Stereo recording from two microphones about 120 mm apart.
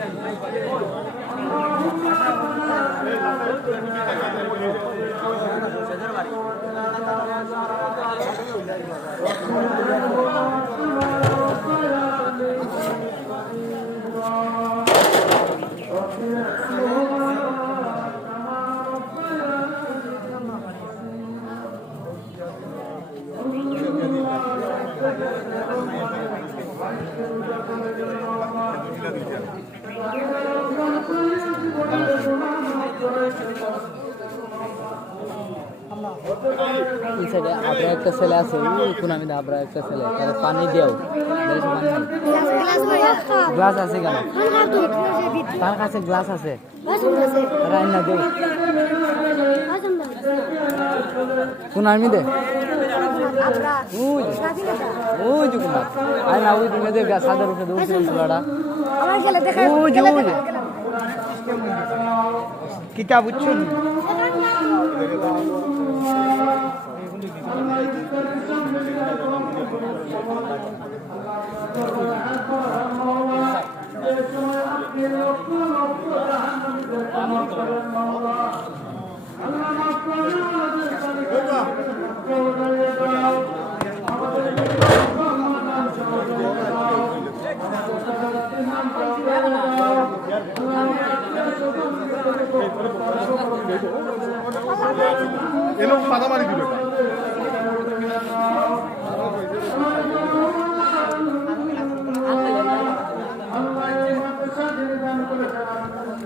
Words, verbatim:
এই সাইডে আবরা একটা ছেলে আছে কোন আমি আবরা একটা ছেলে তাহলে পানি দাও গ্লাস আছে কেন তার কাছে গ্লাস আছে রান্না দেও কোন আমি দে ওই ওই যে কোন আই না ওই তুমি দে সাদা রুখে দেও ছেলেটা আমার ছেলে দেখা ওই যে ওই যে কিতাব উচ্চন এলো পাতা মারি দিল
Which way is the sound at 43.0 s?
40° left (ahead or behind).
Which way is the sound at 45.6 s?
15° left (ahead or behind).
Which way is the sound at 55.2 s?
10° right (ahead or behind).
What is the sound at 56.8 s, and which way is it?
Speech, centre (ahead or behind).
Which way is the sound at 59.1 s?
25° left (ahead or behind).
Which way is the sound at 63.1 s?
10° right (ahead or behind).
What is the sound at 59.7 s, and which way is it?
Speech, 10° right (ahead or behind).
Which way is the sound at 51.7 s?
30° right (ahead or behind).